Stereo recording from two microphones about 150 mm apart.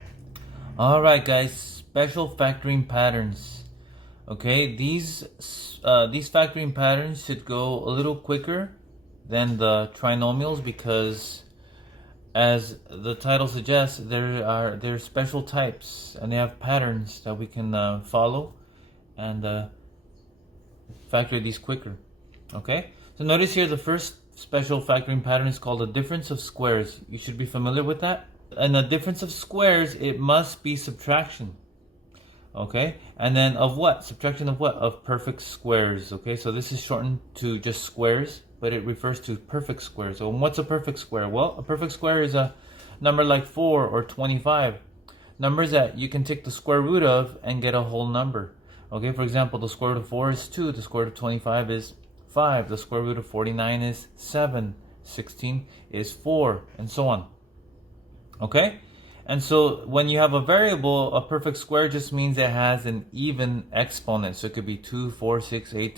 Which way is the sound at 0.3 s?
35° right (ahead or behind).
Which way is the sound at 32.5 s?
40° right (ahead or behind).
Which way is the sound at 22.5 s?
40° right (ahead or behind).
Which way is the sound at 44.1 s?
30° right (ahead or behind).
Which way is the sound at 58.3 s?
35° right (ahead or behind).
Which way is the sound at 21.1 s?
35° right (ahead or behind).